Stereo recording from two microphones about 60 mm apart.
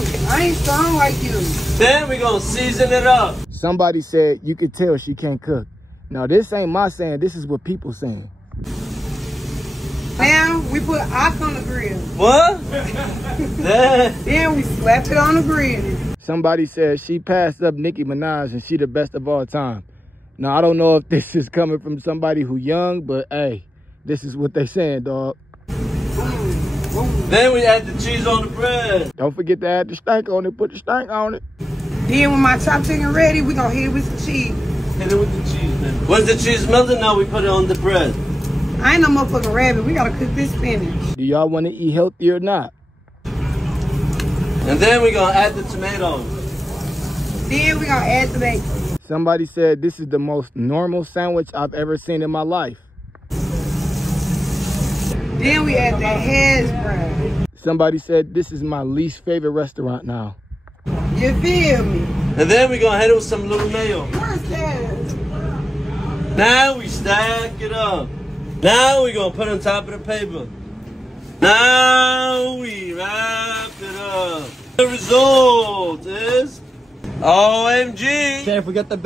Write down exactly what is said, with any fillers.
I ain't sound like you. Then we gonna season it up. Somebody said you could tell she can't cook. Now this ain't my saying, this is what people saying. Now we put ox on the grill. What? Then we slap it on the grill. Somebody said she passed up Nicki Minaj and she the best of all time. Now I don't know if this is coming from somebody who young, but hey, this is what they saying, dog. Then we add the cheese on the bread. Don't forget to add the stank on it. Put the stank on it. Then when my chopped chicken ready, we gonna hit it with some cheese. Hit it with the cheese, man. Once the cheese melted, now we put it on the bread. I ain't no motherfucking rabbit. We gotta cook this spinach. Do y'all want to eat healthy or not? And then we gonna add the tomatoes. Then we gonna add the bacon. Somebody said this is the most normal sandwich I've ever seen in my life. Then we add the hash brown. Somebody said this is my least favorite restaurant now. You feel me? And then we gonna hit it with some little mayo. Where's that? Now we stack it up. Now we gonna put it on top of the paper. Now we wrap it up. The result is O M G. Can't forget the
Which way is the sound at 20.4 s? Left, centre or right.
Right.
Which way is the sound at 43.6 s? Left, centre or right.
Centre.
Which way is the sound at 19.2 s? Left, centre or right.
Right.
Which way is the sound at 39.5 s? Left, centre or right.
Centre.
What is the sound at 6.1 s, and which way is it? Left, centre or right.
Speech, left.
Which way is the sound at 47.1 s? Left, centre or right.
Centre.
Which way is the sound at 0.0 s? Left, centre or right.
Centre.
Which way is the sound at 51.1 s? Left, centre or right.
Right.